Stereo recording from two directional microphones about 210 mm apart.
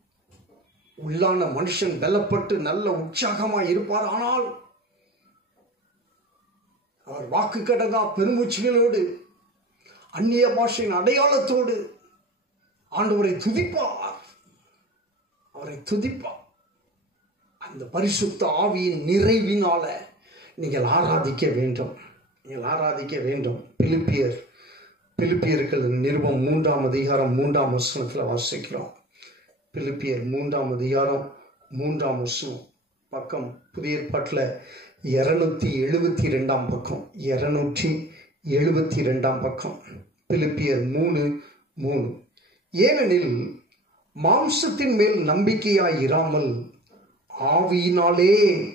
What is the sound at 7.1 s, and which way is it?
Speech, 50° right (ahead or behind).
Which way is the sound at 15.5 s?
50° right (ahead or behind).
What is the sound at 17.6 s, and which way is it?
Speech, 50° right (ahead or behind).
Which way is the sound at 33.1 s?
50° right (ahead or behind).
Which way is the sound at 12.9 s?
50° right (ahead or behind).